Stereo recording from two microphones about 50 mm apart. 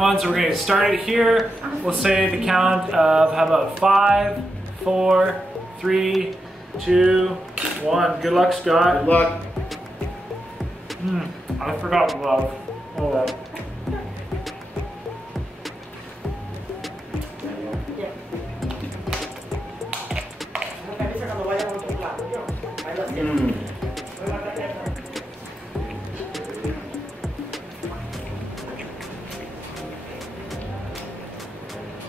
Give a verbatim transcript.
So we're going to get started here. We'll say the count of, how about five, four, three, two, one. Good luck, Scott. Good luck. Hmm, I forgot love. Oh well. Mm.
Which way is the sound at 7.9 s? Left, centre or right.
Centre.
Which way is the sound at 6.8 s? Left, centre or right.
Centre.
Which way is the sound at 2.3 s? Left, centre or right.
Centre.